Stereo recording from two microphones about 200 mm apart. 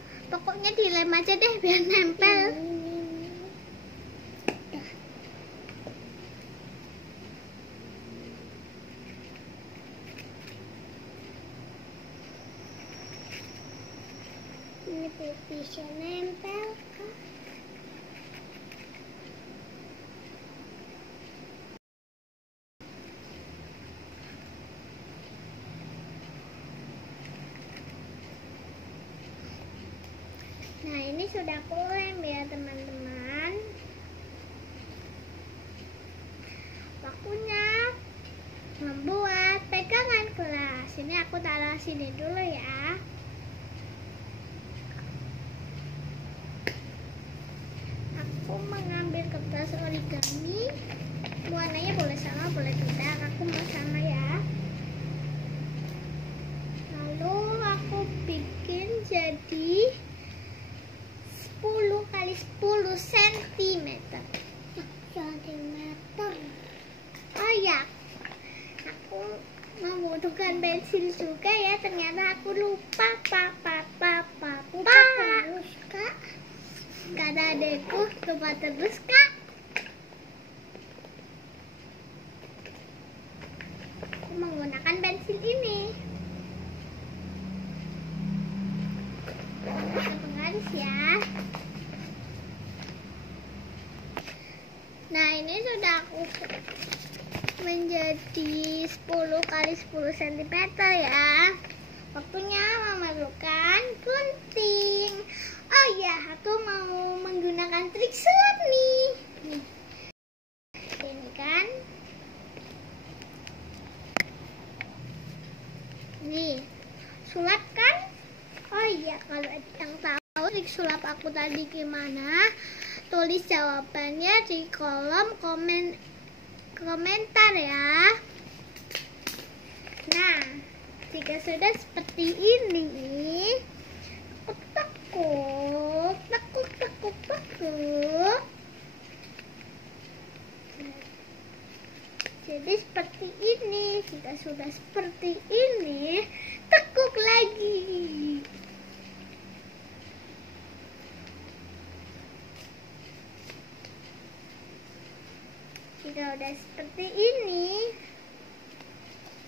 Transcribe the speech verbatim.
Pokoknya dilem aja deh biar nempel. Ini bisa nempel kah? Nah, ini sudah aku lem ya teman-teman. Waktunya membuat pegangan kelas. Ini aku taruh sini dulu ya. Aku mengambil kertas origami. Warnanya boleh sama, boleh tidak. Aku mau sama ya. Lalu aku bikin jadi sepuluh kali sepuluh sentimeter. Sentimeter. Oh ya, aku membutuhkan pensil juga ya. Ternyata aku lupa. Papa, papa, papa. Terus kak. Kata adekku lupa terus kak. Aku menggunakan pensil ini. Kita penggaris ya. Nah, ini sudah aku menjadi sepuluh kali sepuluh sentimeter ya. Waktunya memerlukan gunting. Oh ya, aku mau menggunakan trik sulap nih. Nih. Ini kan. Nih. Sulap kan? Oh iya, kalau yang tahu trik sulap aku tadi gimana, tulis jawabannya di kolom komen komentar ya. Nah, jika sudah seperti ini, tekuk, tekuk, tekuk, tekuk. Jadi seperti ini. Jika sudah seperti ini, tekuk lagi. Jika udah seperti ini,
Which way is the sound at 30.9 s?
15° right (ahead or behind).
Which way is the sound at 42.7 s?
10° right (ahead or behind).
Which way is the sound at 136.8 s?
10° right (ahead or behind).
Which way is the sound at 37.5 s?
10° right (ahead or behind).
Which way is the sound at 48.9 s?
15° right (ahead or behind).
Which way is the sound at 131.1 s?
10° right (ahead or behind).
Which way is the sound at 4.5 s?
10° right (ahead or behind).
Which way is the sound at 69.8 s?
10° right (ahead or behind).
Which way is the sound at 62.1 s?
10° right (ahead or behind).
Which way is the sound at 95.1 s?
15° right (ahead or behind).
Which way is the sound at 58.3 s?
10° right (ahead or behind).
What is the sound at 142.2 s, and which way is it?
A child's voice, 10° right (ahead or behind).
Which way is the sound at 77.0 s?
10° right (ahead or behind).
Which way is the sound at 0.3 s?
15° right (ahead or behind).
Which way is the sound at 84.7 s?
10° right (ahead or behind).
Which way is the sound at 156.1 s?
10° right (ahead or behind).